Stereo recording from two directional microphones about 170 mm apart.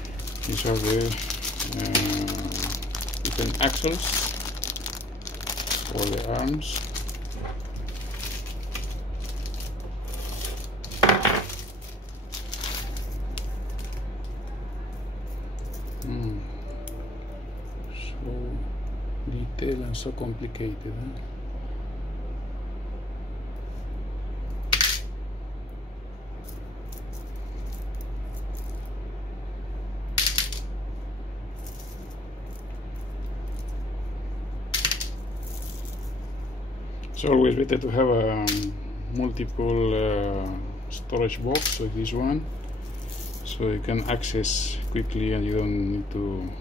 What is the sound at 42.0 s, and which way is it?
Speech, 55° left (ahead or behind).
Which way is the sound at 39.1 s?
40° left (ahead or behind).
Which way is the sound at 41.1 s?
55° left (ahead or behind).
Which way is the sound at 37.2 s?
45° left (ahead or behind).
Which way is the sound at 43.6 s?
40° left (ahead or behind).